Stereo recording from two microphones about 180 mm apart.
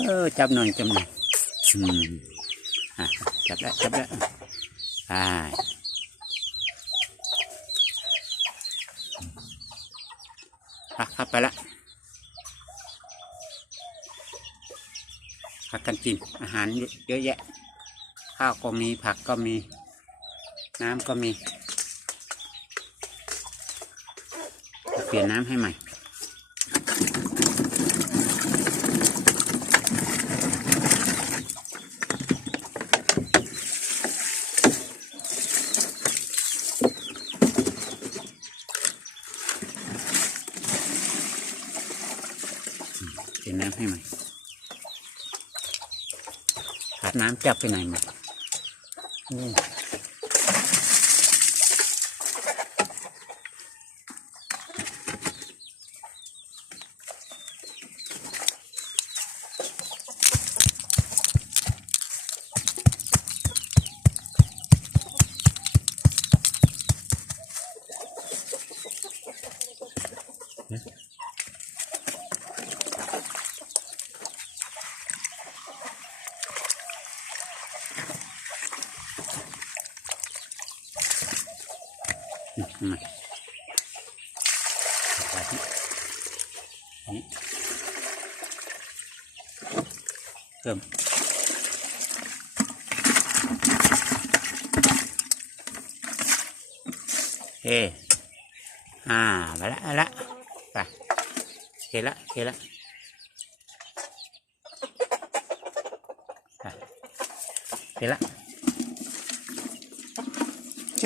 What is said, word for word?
เออจับหน่อยจับหน่อยอืมอ่ะจับได้จับได้อ่าครับไปละผักกันกินอาหารเยอะแยะข้าวก็มีผักก็มีน้ำก็มีเปลี่ยนน้ำให้ใหม่เปลี่ยนน้ำให้ใหม่ขาดน้ำจับไปไหนหมดมานี่เพิ่มเฮ้อ่าไปละไปละไปเคละเคละไปเคละ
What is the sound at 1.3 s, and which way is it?
Chicken, 10° left (ahead or behind).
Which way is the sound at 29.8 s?
5° left (ahead or behind).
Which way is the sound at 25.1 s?
5° right (ahead or behind).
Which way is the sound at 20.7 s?
5° left (ahead or behind).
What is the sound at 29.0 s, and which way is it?
Pigeon, 25° left (ahead or behind).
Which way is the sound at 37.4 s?
10° left (ahead or behind).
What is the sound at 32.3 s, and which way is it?
Clip-clop, 5° right (ahead or behind).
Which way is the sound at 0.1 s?
10° right (ahead or behind).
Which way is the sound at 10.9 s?
10° left (ahead or behind).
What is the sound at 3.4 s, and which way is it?
Speech, 5° left (ahead or behind).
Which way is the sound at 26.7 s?
20° left (ahead or behind).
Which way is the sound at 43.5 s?
5° right (ahead or behind).